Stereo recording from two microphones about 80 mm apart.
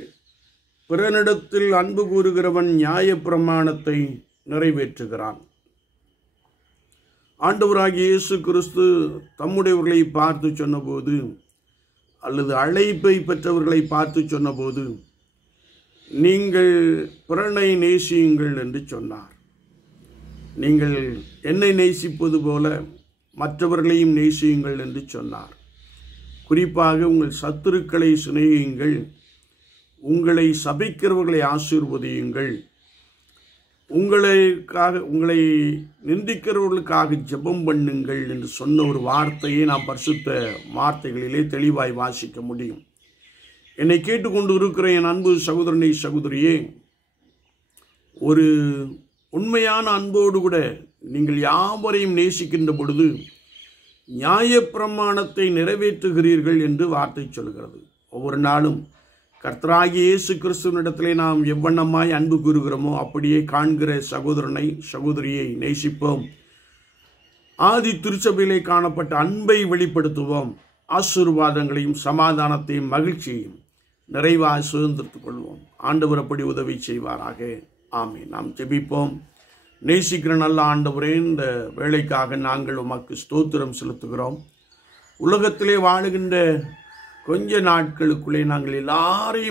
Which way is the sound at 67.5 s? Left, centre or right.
Left.